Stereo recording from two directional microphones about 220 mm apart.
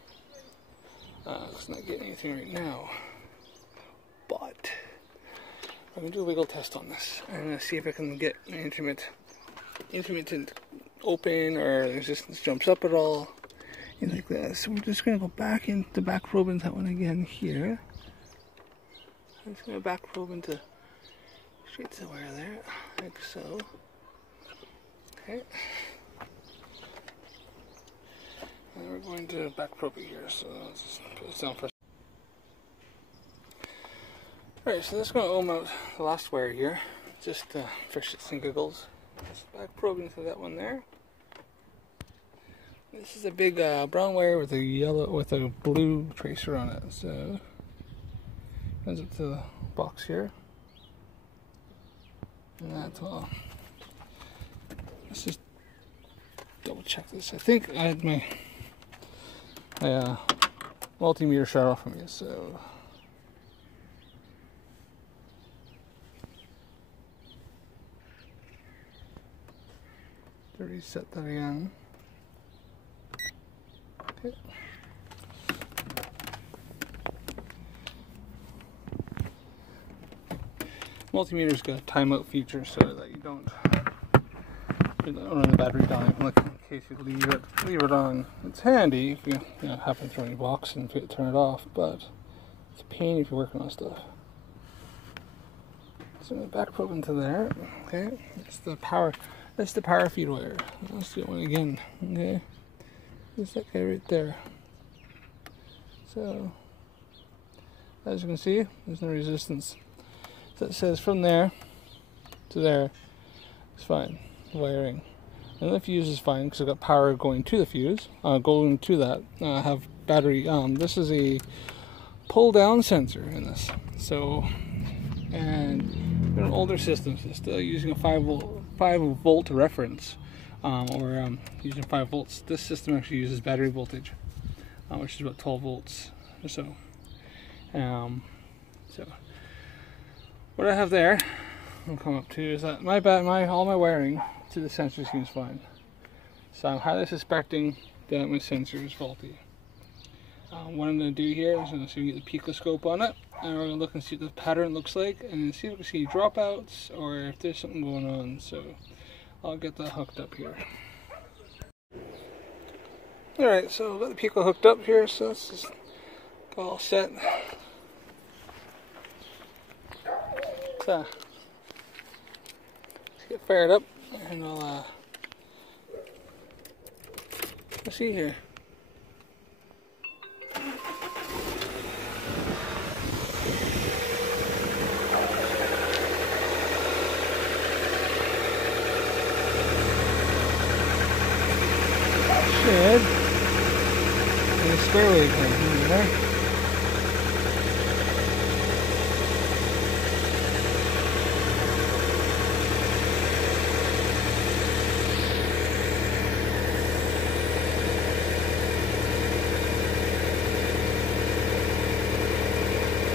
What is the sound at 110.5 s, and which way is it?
Speech, 25° left (ahead or behind).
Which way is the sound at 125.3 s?
Centre (ahead or behind).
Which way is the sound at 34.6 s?
20° left (ahead or behind).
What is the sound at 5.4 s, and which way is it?
Speech, 15° left (ahead or behind).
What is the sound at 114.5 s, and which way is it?
Speech, 30° left (ahead or behind).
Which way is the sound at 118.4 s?
25° left (ahead or behind).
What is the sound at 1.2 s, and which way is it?
Speech, 20° left (ahead or behind).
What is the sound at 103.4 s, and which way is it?
Speech, 15° left (ahead or behind).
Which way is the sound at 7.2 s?
5° left (ahead or behind).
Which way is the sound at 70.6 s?
10° left (ahead or behind).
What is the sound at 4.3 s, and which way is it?
Whispering, 5° left (ahead or behind).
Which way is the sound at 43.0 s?
30° left (ahead or behind).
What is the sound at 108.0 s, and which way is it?
Speech, 15° left (ahead or behind).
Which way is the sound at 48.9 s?
5° left (ahead or behind).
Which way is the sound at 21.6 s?
Centre (ahead or behind).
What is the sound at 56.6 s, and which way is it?
Speech, 25° left (ahead or behind).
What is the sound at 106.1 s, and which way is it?
Speech, 10° left (ahead or behind).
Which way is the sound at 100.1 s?
20° left (ahead or behind).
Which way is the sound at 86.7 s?
10° right (ahead or behind).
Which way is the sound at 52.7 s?
15° left (ahead or behind).